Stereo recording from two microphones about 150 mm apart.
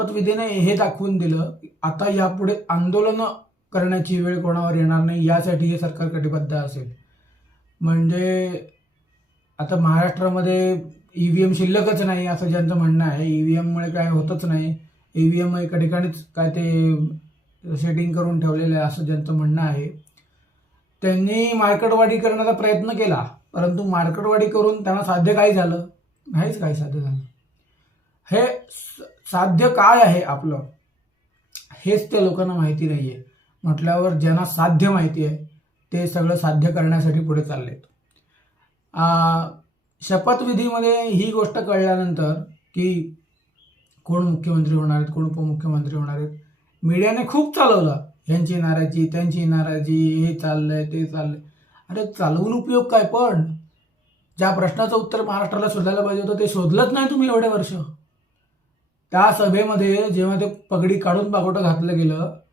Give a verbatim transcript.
विधीने हे दाखवून दिलं आता यापुढे आंदोलन करण्याची वेळ कोणावर येणार नाही, यासाठी हे सरकार कटिबद्ध असेल. म्हणजे आता महाराष्ट्रामध्ये ईव्हीएम शिल्लकच नाही असं ज्यांचं म्हणणं आहे, ईव्हीएममुळे काय होतच नाही, ईव्हीएम एका ठिकाणीच काय ते सेटिंग करून ठेवलेलं आहे असं ज्यांचं म्हणणं आहे, त्यांनी मार्केटवाढी करण्याचा प्रयत्न केला, परंतु मार्केटवाढी करून त्यांना साध्य काय झालं? नाहीच काही साध्य झालं. हे साध्य काय आहे आपलं हेच त्या लोकांना माहिती नाहीये. म्हटल्यावर ज्यांना साध्य माहिती आहे ते सगळं साध्य करण्यासाठी पुढे चाललेत. शपथविधीमध्ये ही गोष्ट कळल्यानंतर की कोण मुख्यमंत्री होणार आहेत, कोण उपमुख्यमंत्री होणार आहेत, मीडियाने खूप चालवलं, यांची नाराजी त्यांची नाराजी, हे चाललंय ते चाललंय. अरे चालवून उपयोग काय? पण ज्या प्रश्नाचं उत्तर महाराष्ट्राला शोधायला पाहिजे होतं ते शोधलंच नाही तुम्ही एवढे वर्ष. त्या सभेमध्ये जेव्हा ते पगडी काढून पागोटं घातलं गेलं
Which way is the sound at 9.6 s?
15° left (ahead or behind).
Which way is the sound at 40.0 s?
15° left (ahead or behind).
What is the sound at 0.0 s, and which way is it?
A man's voice, 15° left (ahead or behind).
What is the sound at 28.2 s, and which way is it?
A woman's voice, 15° left (ahead or behind).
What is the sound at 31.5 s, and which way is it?
Speech, 15° left (ahead or behind).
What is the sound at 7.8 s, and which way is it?
A man's voice, 15° left (ahead or behind).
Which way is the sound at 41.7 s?
15° left (ahead or behind).